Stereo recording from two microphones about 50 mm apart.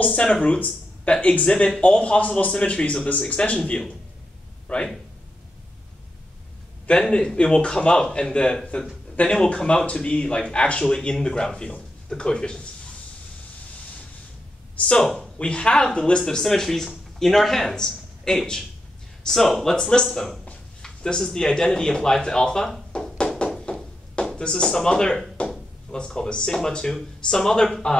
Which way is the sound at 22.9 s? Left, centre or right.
Centre.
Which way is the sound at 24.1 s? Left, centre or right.
Centre.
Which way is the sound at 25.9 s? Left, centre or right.
Centre.